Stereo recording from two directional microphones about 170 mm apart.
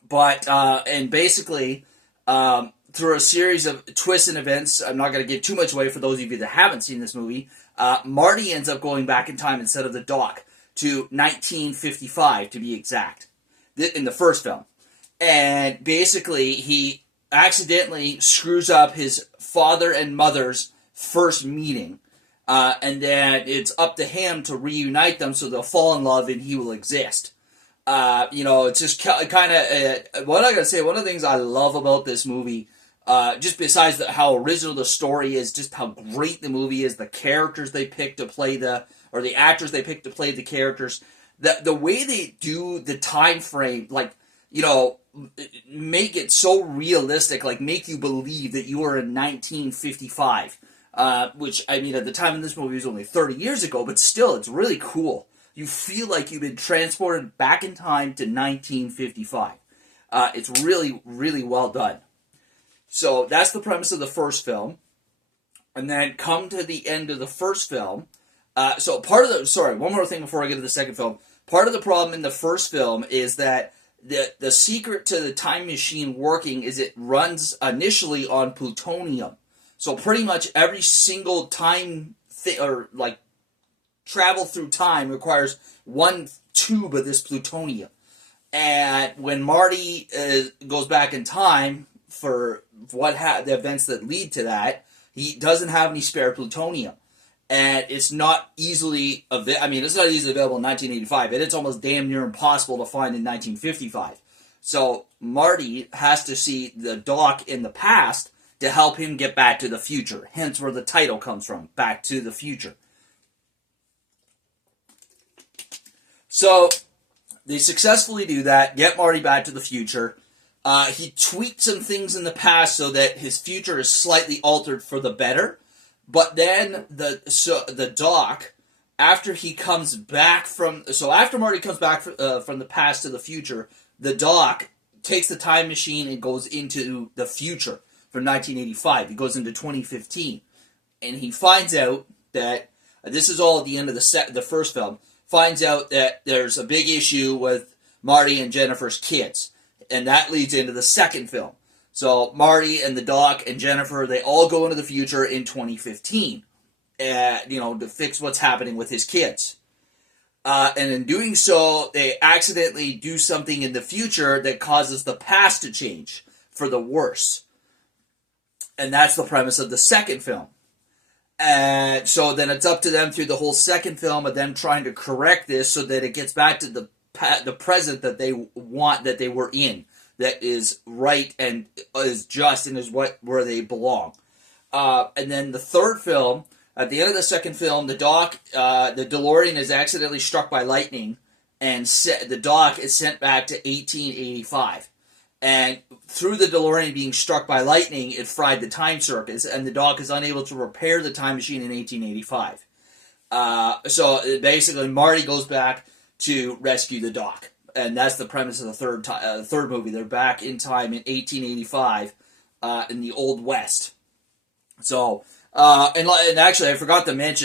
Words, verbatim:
But, uh, and basically, um, through a series of twists and events, I'm not going to give too much away for those of you that haven't seen this movie, uh, Marty ends up going back in time instead of the Doc to nineteen fifty-five, to be exact, in the first film. And basically, he accidentally screws up his father and mother's first meeting, uh, and then it's up to him to reunite them so they'll fall in love and he will exist. Uh, you know, it's just kind of, uh, what I gotta say, one of the things I love about this movie, uh, just besides the, how original the story is, just how great the movie is, the characters they pick to play the, or the actors they pick to play the characters, the, the way they do the time frame, like, you know, make it so realistic, like make you believe that you are in nineteen fifty-five, uh, which, I mean, at the time in this movie was only thirty years ago, but still, it's really cool. You feel like you've been transported back in time to nineteen fifty-five. Uh, it's really, really well done. So that's the premise of the first film. And then come to the end of the first film. Uh, so part of the, sorry, one more thing before I get to the second film. Part of the problem in the first film is that the, the secret to the time machine working is it runs initially on plutonium. So pretty much every single time, thi- or like, travel through time requires one tube of this plutonium. And when Marty uh, goes back in time for what ha- the events that lead to that, he doesn't have any spare plutonium. And it's not easily, av- I mean, it's not easily available in nineteen eighty-five, and it's almost damn near impossible to find in nineteen fifty-five. So Marty has to see the Doc in the past to help him get back to the future. Hence where the title comes from, Back to the Future. So they successfully do that, get Marty back to the future. Uh, he tweaked some things in the past so that his future is slightly altered for the better. But then the so the Doc, after he comes back from... So after Marty comes back uh, from the past to the future, the Doc takes the time machine and goes into the future from nineteen eighty-five. He goes into twenty fifteen. And he finds out that... Uh, this is all at the end of the set, the first film. Finds out that there's a big issue with Marty and Jennifer's kids. And that leads into the second film. So Marty and the Doc and Jennifer, they all go into the future in twenty fifteen. Uh, you know, to fix what's happening with his kids. Uh, and in doing so, they accidentally do something in the future that causes the past to change for the worse. And that's the premise of the second film. And so then it's up to them through the whole second film of them trying to correct this so that it gets back to the the present that they want, that they were in, that is right and is just and is what where they belong. Uh, and then the third film, at the end of the second film, the Doc, uh, the DeLorean is accidentally struck by lightning, and se- the Doc is sent back to eighteen eighty-five. And through the DeLorean being struck by lightning, it fried the time circuits, and the Doc is unable to repair the time machine in eighteen eighty-five. Uh, so basically, Marty goes back to rescue the Doc, and that's the premise of the third ti- uh, third movie. They're back in time in eighteen eighty-five uh, in the Old West. So, uh, and, and actually, I forgot to mention.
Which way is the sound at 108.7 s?
10° left (ahead or behind).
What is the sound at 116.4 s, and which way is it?
Speech, 10° left (ahead or behind).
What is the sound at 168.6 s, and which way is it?
Speech, 15° left (ahead or behind).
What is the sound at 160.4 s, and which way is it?
Speech, 15° left (ahead or behind).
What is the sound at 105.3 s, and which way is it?
Speech, 20° left (ahead or behind).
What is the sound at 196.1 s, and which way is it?
Speech, 20° left (ahead or behind).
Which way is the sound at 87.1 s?
25° left (ahead or behind).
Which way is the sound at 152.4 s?
20° left (ahead or behind).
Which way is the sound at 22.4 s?
20° left (ahead or behind).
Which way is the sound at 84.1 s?
20° left (ahead or behind).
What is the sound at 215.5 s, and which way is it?
Speech, 25° left (ahead or behind).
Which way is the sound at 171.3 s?
15° left (ahead or behind).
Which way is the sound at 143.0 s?
25° left (ahead or behind).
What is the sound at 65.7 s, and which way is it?
Speech, 15° left (ahead or behind).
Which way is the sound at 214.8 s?
15° left (ahead or behind).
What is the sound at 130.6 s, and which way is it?
Speech, 20° left (ahead or behind).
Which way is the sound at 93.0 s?
20° left (ahead or behind).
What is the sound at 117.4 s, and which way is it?
Speech, 25° left (ahead or behind).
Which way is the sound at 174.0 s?
20° left (ahead or behind).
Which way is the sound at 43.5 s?
20° left (ahead or behind).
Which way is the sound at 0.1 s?
15° left (ahead or behind).